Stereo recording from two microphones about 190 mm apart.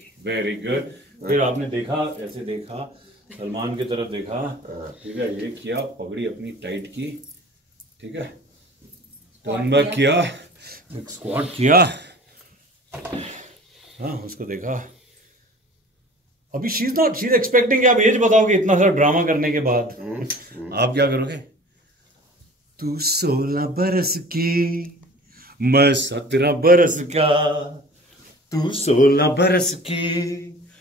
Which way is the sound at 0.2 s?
65° right (ahead or behind).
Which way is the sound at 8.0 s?
70° right (ahead or behind).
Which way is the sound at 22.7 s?
55° right (ahead or behind).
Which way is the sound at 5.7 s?
70° right (ahead or behind).